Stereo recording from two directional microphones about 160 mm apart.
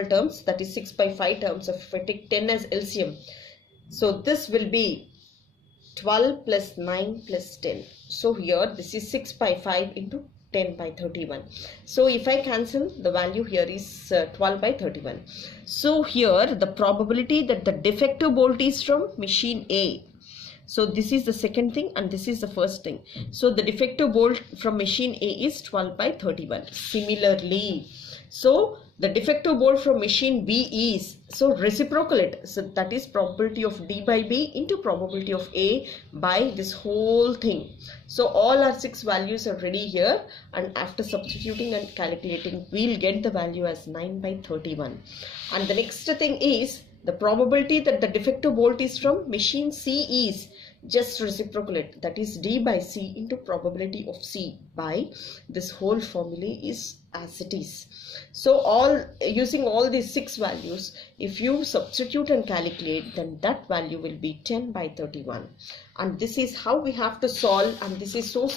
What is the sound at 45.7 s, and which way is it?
Speech, 25° left (ahead or behind).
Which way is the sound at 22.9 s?
35° left (ahead or behind).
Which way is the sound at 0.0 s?
20° left (ahead or behind).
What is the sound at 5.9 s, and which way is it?
A woman's voice, 20° left (ahead or behind).